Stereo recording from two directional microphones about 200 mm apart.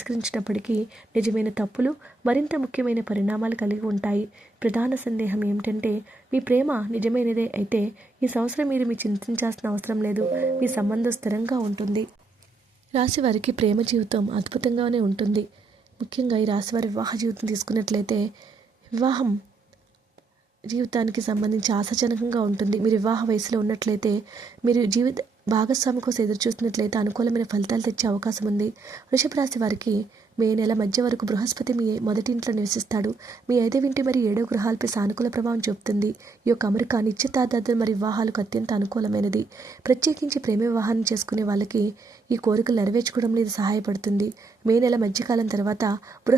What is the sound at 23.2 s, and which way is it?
A woman's voice, 20° right (ahead or behind).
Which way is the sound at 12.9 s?
30° right (ahead or behind).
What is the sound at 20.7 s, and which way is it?
A woman's voice, 20° right (ahead or behind).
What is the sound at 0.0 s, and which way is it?
Speech, 5° right (ahead or behind).